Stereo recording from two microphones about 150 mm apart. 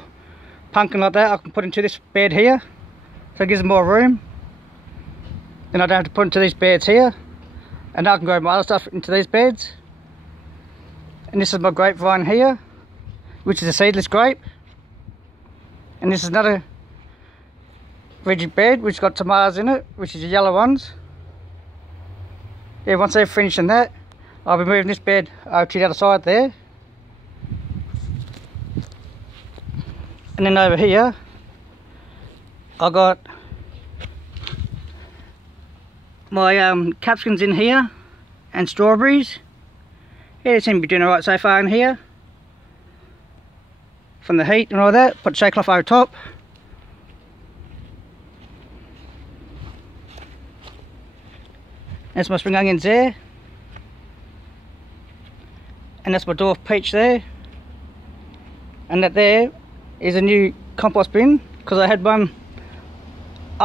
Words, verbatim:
pumpkin like that, I can put into this bed here, so it gives more room. Then I don't have to put into these beds here, and I can grow my other stuff into these beds. And this is my grapevine here, which is a seedless grape. And this is another veggie bed which got tomatoes in it, which is the yellow ones. Yeah, once they're finished in that, I'll be moving this bed over to the other side there. And then over here, I got my um, capsicums in here and strawberries. Yeah, they seem to be doing alright so far in here. From the heat and all that, put shade cloth over top. That's my spring onions there. And that's my dwarf peach there. And that there is a new compost bin, because I had one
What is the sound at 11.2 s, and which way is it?
Speech, 5° right (ahead or behind).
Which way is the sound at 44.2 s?
Centre (ahead or behind).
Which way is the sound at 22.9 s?
5° right (ahead or behind).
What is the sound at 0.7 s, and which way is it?
Speech, 5° right (ahead or behind).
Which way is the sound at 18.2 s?
Centre (ahead or behind).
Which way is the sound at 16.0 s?
5° left (ahead or behind).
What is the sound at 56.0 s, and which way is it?
Speech, centre (ahead or behind).